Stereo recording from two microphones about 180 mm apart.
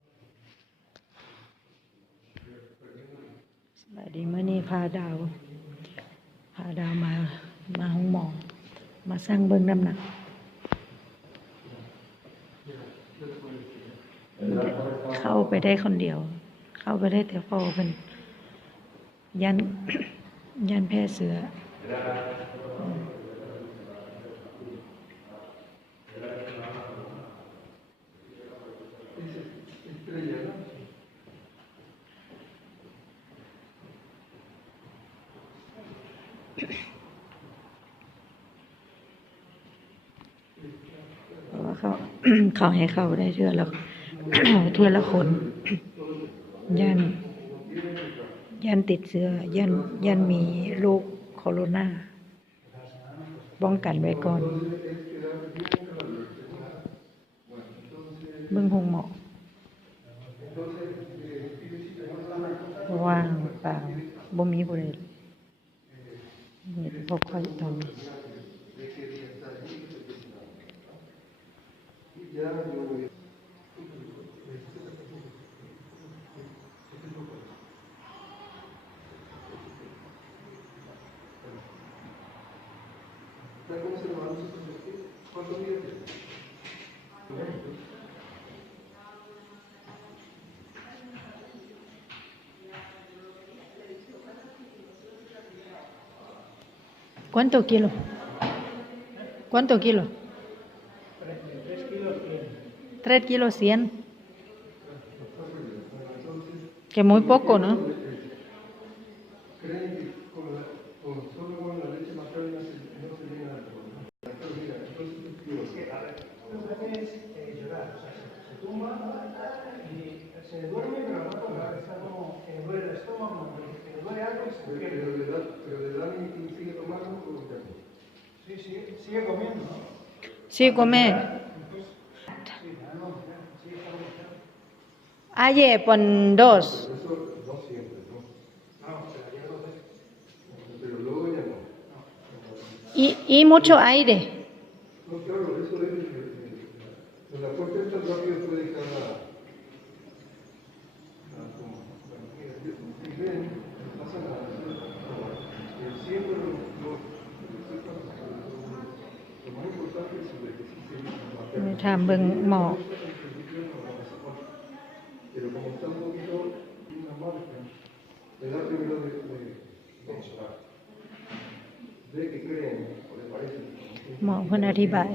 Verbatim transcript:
สวัสดีเมื่อนี้พาดาวพาดาวมามาห้องหมอมาสร้างเบิ้งน้ำหนักเข้าไปได้คนเดียวเข้าไปได้แต่พอเป็นยันยันแพร่เสือเพราะว่าเขาเขาให้เข้าได้เทื่อแล้วเทื่อละคนยันยันติดเชื้อยันยันมีโรคโคโรนาป้องกันไว้ก่อนเบิ่งห้องหมอว่างเปล่าบ่มีผู้ใดนี่บ่ค่อยทำ¿Cuánto kilo? ¿Cuánto kilo? Tres kilos cien. Que muy poco, ¿no? Se duerme, pero no con la cabeza, no, que le duele el estómago, que le duele algo y se duele. Pero le da, pero le da y sigue tomando por un tiempo. Sí, sí, sigue comiendo, ¿no? Sí, come. Ayer pon dos. Eso no siempre, ¿no? No, pero ayer dos veces. Pero luego ya no. Y, y mucho aire. No, claro, eso es. La fuerza está rápido puede cada. Siempre lo más importante es que seทำเบิ่งหมอpero como está un poquito una marca le da primero de de de que creen o le pareceหมอเพิ่นอธิบาย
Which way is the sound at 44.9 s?
10° right (ahead or behind).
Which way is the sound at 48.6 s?
5° right (ahead or behind).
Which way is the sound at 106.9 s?
5° right (ahead or behind).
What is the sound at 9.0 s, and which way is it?
Speech, 10° right (ahead or behind).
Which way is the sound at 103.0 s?
15° right (ahead or behind).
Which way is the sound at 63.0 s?
10° right (ahead or behind).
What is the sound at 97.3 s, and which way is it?
A woman's voice, 20° right (ahead or behind).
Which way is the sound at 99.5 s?
20° right (ahead or behind).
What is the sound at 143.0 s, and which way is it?
A woman's voice, 25° right (ahead or behind).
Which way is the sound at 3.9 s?
5° right (ahead or behind).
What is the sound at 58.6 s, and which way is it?
A woman's voice, 15° right (ahead or behind).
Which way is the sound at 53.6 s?
5° right (ahead or behind).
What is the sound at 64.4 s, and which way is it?
A woman's voice, 15° right (ahead or behind).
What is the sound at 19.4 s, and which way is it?
Speech, 5° right (ahead or behind).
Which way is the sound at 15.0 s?
5° right (ahead or behind).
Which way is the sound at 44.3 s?
Centre (ahead or behind).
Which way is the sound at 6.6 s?
Centre (ahead or behind).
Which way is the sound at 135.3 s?
15° right (ahead or behind).